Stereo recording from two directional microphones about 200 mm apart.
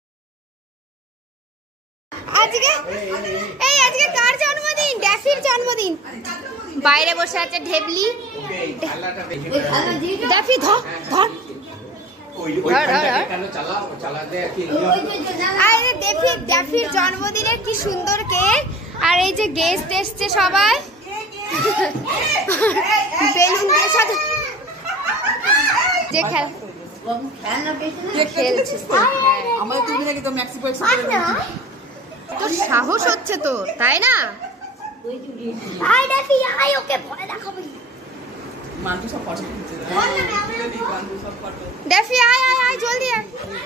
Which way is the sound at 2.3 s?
15° right (ahead or behind).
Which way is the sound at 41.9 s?
Centre (ahead or behind).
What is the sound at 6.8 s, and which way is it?
A child's voice, 5° right (ahead or behind).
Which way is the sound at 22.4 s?
10° left (ahead or behind).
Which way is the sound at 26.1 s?
5° right (ahead or behind).